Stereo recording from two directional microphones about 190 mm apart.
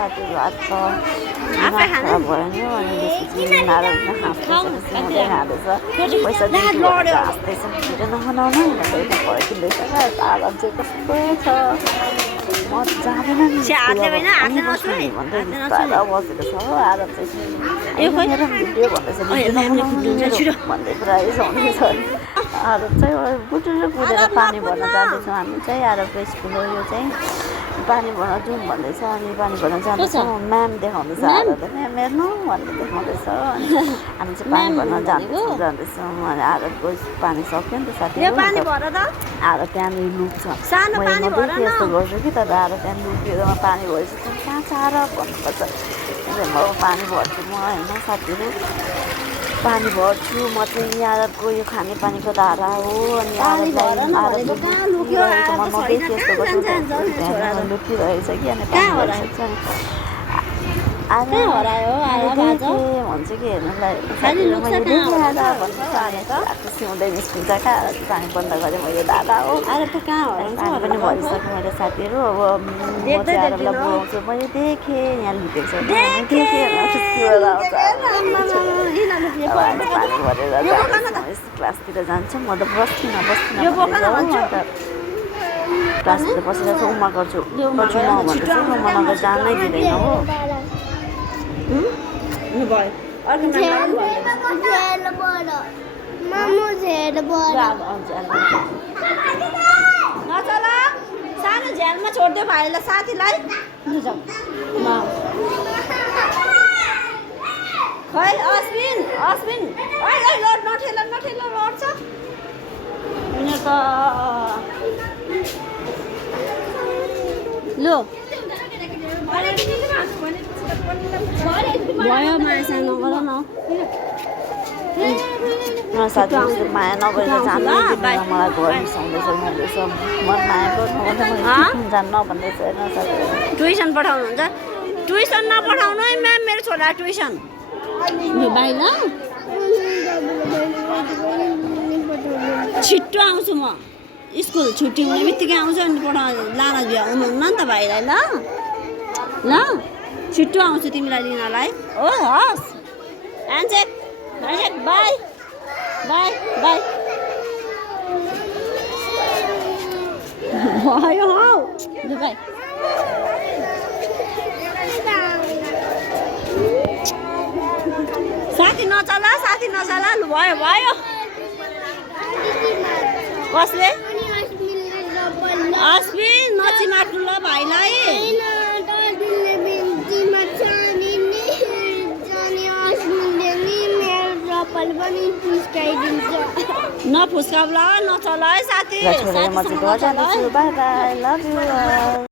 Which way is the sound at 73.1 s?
15° right (ahead or behind).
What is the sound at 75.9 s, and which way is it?
Speech, 10° right (ahead or behind).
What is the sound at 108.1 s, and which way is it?
Speech, 20° right (ahead or behind).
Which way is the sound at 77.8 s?
25° right (ahead or behind).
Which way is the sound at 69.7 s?
30° right (ahead or behind).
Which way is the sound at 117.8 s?
25° right (ahead or behind).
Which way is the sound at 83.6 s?
5° right (ahead or behind).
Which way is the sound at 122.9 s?
15° right (ahead or behind).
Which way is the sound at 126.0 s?
Centre (ahead or behind).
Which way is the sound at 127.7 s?
15° right (ahead or behind).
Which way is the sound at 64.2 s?
20° right (ahead or behind).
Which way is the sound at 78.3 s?
40° right (ahead or behind).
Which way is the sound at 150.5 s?
30° right (ahead or behind).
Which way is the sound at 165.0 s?
15° right (ahead or behind).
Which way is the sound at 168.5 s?
30° right (ahead or behind).